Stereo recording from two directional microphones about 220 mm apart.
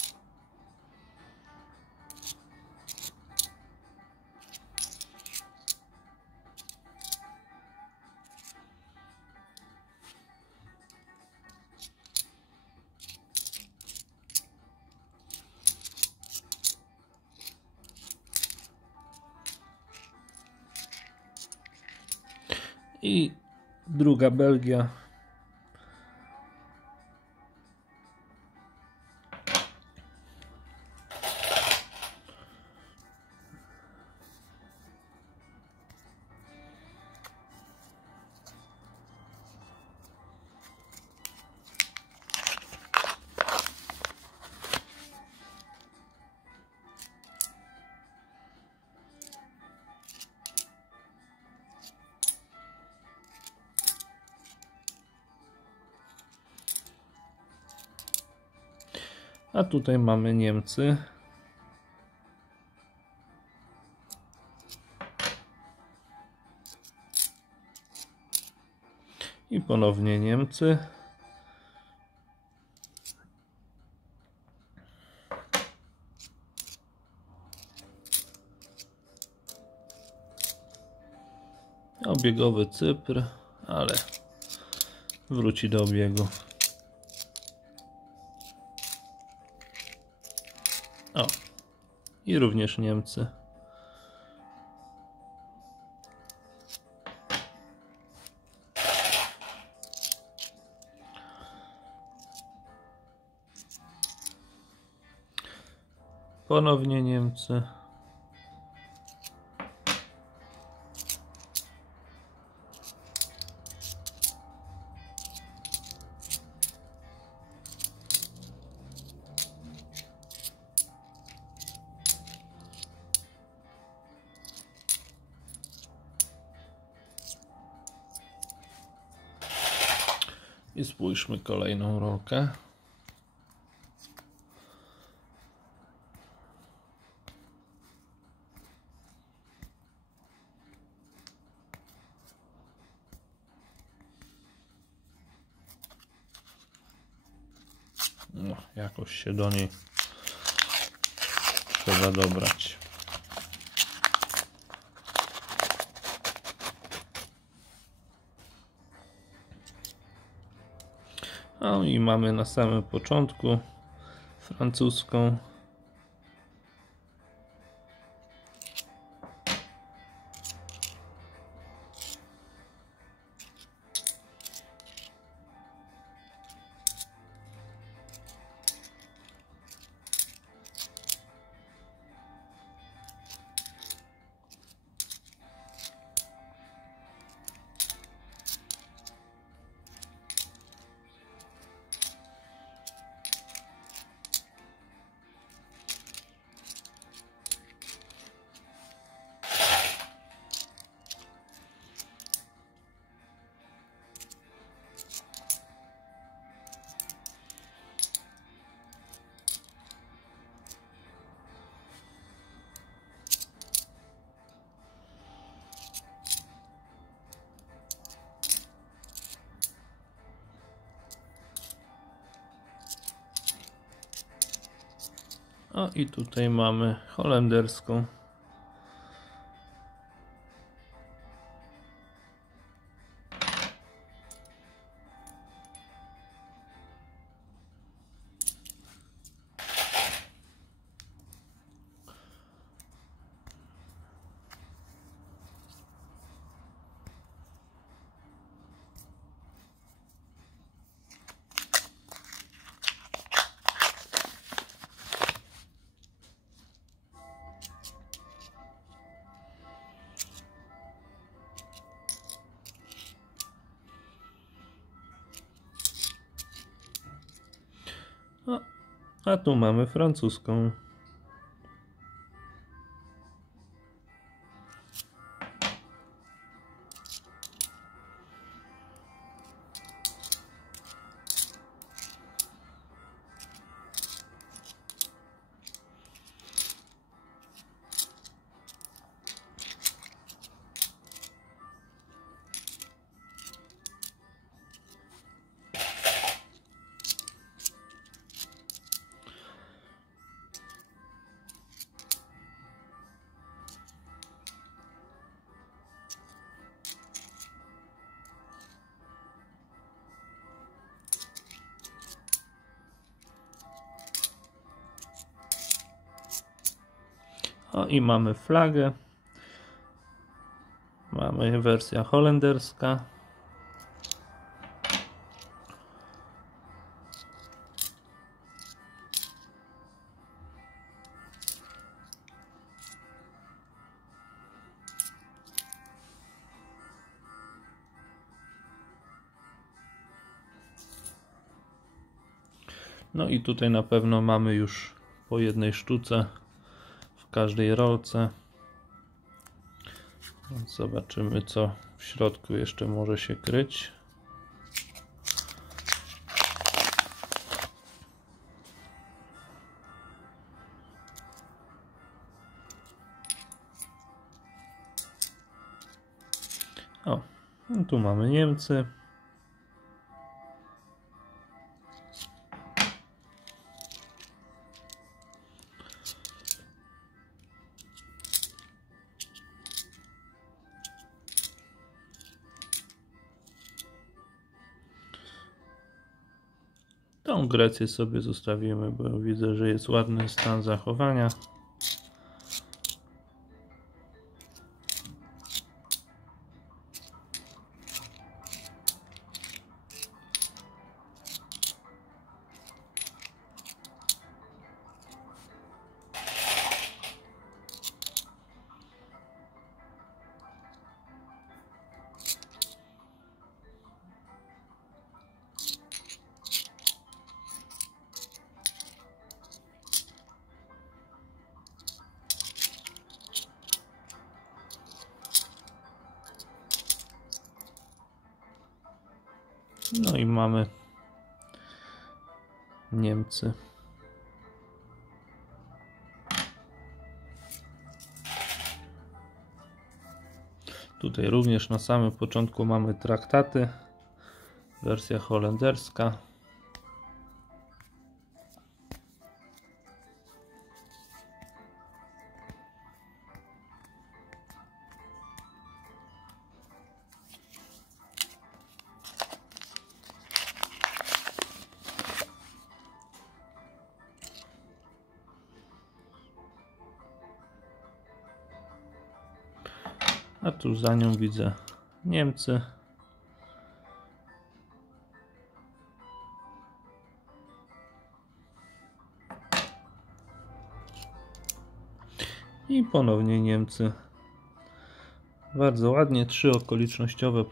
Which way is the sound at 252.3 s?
5° right (ahead or behind).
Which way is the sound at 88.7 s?
10° left (ahead or behind).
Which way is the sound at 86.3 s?
10° left (ahead or behind).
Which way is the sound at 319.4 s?
Centre (ahead or behind).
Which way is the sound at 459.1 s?
10° right (ahead or behind).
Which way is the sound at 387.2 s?
Centre (ahead or behind).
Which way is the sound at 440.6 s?
Centre (ahead or behind).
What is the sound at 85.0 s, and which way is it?
Speech, 5° right (ahead or behind).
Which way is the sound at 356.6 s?
5° right (ahead or behind).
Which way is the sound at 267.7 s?
5° right (ahead or behind).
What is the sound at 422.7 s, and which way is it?
Music, 20° right (ahead or behind).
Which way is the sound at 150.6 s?
5° right (ahead or behind).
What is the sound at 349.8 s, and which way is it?
Speech, 10° right (ahead or behind).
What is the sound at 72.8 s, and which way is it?
Scissors, 20° right (ahead or behind).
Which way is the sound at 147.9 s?
10° right (ahead or behind).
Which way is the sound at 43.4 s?
5° right (ahead or behind).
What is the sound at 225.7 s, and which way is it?
Speech, 5° right (ahead or behind).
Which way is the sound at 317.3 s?
Centre (ahead or behind).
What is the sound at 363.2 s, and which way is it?
Music, 10° left (ahead or behind).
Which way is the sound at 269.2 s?
Centre (ahead or behind).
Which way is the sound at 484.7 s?
Centre (ahead or behind).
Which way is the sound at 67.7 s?
20° right (ahead or behind).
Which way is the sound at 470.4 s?
5° right (ahead or behind).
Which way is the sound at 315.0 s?
25° right (ahead or behind).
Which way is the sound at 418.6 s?
15° left (ahead or behind).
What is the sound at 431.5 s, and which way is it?
Music, centre (ahead or behind).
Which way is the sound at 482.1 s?
Centre (ahead or behind).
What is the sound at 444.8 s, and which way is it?
Speech, centre (ahead or behind).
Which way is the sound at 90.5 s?
10° left (ahead or behind).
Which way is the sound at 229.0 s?
Centre (ahead or behind).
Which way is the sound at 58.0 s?
15° right (ahead or behind).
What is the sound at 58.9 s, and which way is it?
Speech, centre (ahead or behind).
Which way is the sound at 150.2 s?
Centre (ahead or behind).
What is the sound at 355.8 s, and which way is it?
Scissors, 15° right (ahead or behind).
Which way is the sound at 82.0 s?
5° right (ahead or behind).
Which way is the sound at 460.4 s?
Centre (ahead or behind).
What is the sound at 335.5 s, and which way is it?
Music, centre (ahead or behind).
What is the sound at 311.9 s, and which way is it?
Scissors, 45° right (ahead or behind).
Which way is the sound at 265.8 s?
15° left (ahead or behind).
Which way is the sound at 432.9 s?
Centre (ahead or behind).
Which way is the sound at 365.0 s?
15° left (ahead or behind).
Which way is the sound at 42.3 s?
5° right (ahead or behind).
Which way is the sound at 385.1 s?
Centre (ahead or behind).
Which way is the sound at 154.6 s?
15° right (ahead or behind).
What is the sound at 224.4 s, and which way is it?
Music, 20° right (ahead or behind).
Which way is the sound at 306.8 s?
10° left (ahead or behind).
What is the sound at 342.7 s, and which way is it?
Speech, 10° right (ahead or behind).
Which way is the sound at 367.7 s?
Centre (ahead or behind).